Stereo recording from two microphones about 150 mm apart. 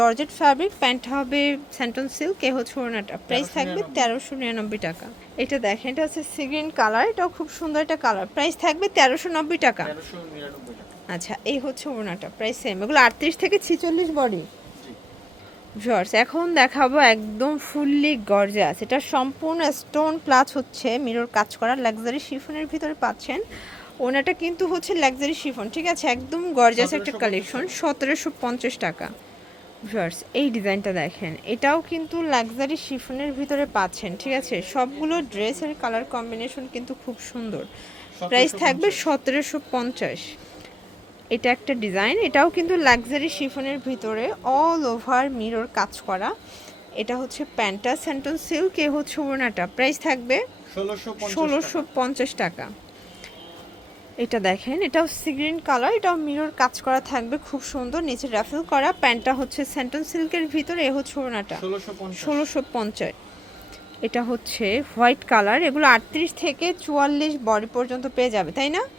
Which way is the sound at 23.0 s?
Centre (ahead or behind).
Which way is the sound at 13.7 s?
25° right (ahead or behind).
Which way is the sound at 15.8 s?
Centre (ahead or behind).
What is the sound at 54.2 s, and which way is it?
A woman's voice, 5° right (ahead or behind).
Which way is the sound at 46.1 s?
5° left (ahead or behind).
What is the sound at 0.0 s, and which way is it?
Speech, centre (ahead or behind).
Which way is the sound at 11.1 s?
5° left (ahead or behind).